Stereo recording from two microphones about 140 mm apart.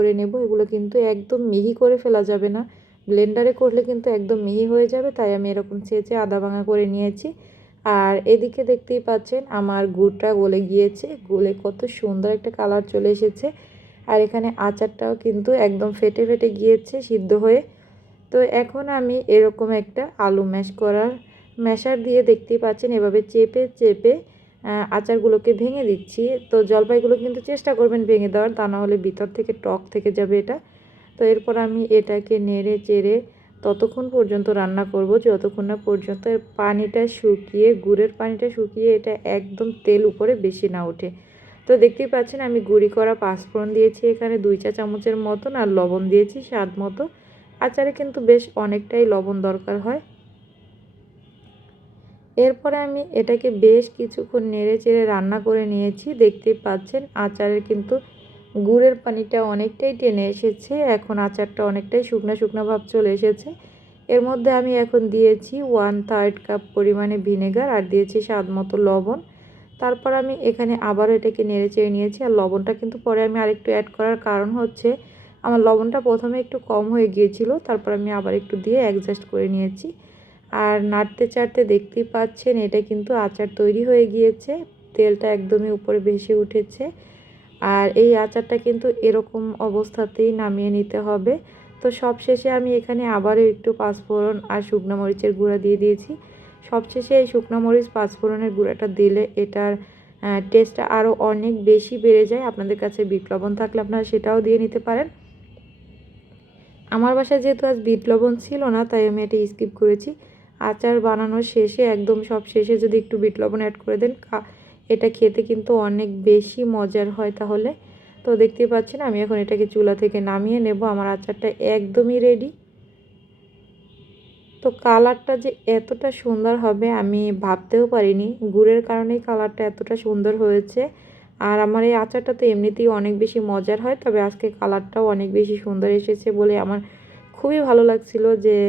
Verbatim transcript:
করে নেব। এগুলো কিন্তু একদম মিহি করে ফেলা যাবে না, ব্লেন্ডারে করলে কিন্তু একদম মিহি হয়ে যাবে, তাই আমি এরকম ছেঁচে আদা ভাঙা করে নিয়েছি। আর এদিকে দেখতেই পাচ্ছেন আমার গুড়টা গলে গিয়েছে, গলে কত সুন্দর একটা কালার চলে এসেছে। আর এখানে আচারটাও কিন্তু একদম ফেটে ফেটে গিয়েছে সিদ্ধ হয়ে। তো এখন আমি এরকম একটা আলু ম্যাশ করার ম্যাশার দিয়ে দেখতেই পাচ্ছেন এভাবে চেপে চেপে আচারগুলোকে ভেঙে দিচ্ছি। তো জলপাইগুলো কিন্তু চেষ্টা করবেন ভেঙে দেওয়ার, তা না হলে ভিতর থেকে টক থেকে যাবে এটা। তো এরপর আমি এটাকে নেড়ে চেড়ে ততক্ষণ পর্যন্ত রান্না করব যতক্ষণ না পর্যন্ত এর পানিটা শুকিয়ে, গুড়ের পানিটা শুকিয়ে এটা একদম তেল উপরে বেশি না ওঠে। তো দেখতেই পাচ্ছেন আমি গুঁড়ি করা পাঁচফোড়ন দিয়েছি এখানে দুই চা চামচের মতন, আর লবণ দিয়েছি স্বাদ মতো। আচারে কিন্তু বেশ অনেকটাই লবণ দরকার হয়। এরপরে আমি এটাকে বেশ কিছুক্ষণ নেড়ে চেড়ে রান্না করে নিয়েছি। দেখতেই পাচ্ছেন আচারের কিন্তু গুড়ের পানিটা অনেকটাই টেনে এসেছে, এখন আচারটা অনেকটাই শুকনো শুকনো ভাব চলে এসেছে। এর মধ্যে আমি এখন দিয়েছি ওয়ান থার্ড কাপ পরিমাণে ভিনেগার, আর দিয়েছি স্বাদ মতো লবণ। তারপর আমি এখানে আবারও এটাকে নেড়ে চেড়ে নিয়েছি। আর লবণটা কিন্তু পরে আমি আরেকটু অ্যাড করার কারণ হচ্ছে আমার লবণটা প্রথমে একটু কম হয়ে গিয়েছিল, তারপর আমি আবার একটু দিয়ে অ্যাডজাস্ট করে নিয়েছি। আর নাড়তে চাড়তে দেখতেই পাচ্ছেন এটা কিন্তু আচার তৈরি হয়ে গিয়েছে, তেলটা একদমই উপরে ভেসে উঠেছে। আর এই আচারটা কিন্তু এরকম অবস্থাতেই নামিয়ে নিতে হবে। তো সবশেষে আমি এখানে আবারও একটু পাঁচফোড়ন আর শুকনো মরিচের গুঁড়া দিয়ে দিয়েছি। সবশেষে এই শুকনো মরিচ পাঁচফোড়নের গুঁড়াটা দিলে এটার টেস্টটা আরও অনেক বেশি বেড়ে যায়। আপনাদের কাছে বিট লবণ থাকলে আপনারা সেটাও দিয়ে নিতে পারেন। আমার বাসায় যেহেতু আজ বিট লবণ ছিল না, তাই আমি এটা স্কিপ করেছি। আচার বানানোর শেষে একদম সব শেষে যদি একটু বিট লবণ অ্যাড করে দেন, এটা খেতে কিন্তু অনেক বেশি মজার হয় তাহলে। তো দেখতে পাচ্ছেন আমি এখন এটাকে চুলা থেকে নামিয়ে নেব। আমার আচারটা একদমই রেডি। তো কালারটা যে এতটা সুন্দর হবে আমি ভাবতেও পারিনি, গুড়ের কারণেই কালারটা এতটা সুন্দর হয়েছে। আর আমার এই আচারটা তো এমনিতেই অনেক বেশি মজার হয়, তবে আজকে কালারটাও অনেক বেশি সুন্দর এসেছে বলে আমার খুবই ভালো লাগছিল যে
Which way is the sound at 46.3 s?
15° right (ahead or behind).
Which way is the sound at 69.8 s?
15° right (ahead or behind).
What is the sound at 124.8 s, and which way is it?
A woman's voice, 15° right (ahead or behind).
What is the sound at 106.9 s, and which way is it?
Speech, 15° right (ahead or behind).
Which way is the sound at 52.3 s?
15° right (ahead or behind).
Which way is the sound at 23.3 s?
20° right (ahead or behind).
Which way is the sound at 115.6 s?
15° right (ahead or behind).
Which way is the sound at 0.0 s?
20° right (ahead or behind).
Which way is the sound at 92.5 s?
15° right (ahead or behind).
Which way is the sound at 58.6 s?
20° right (ahead or behind).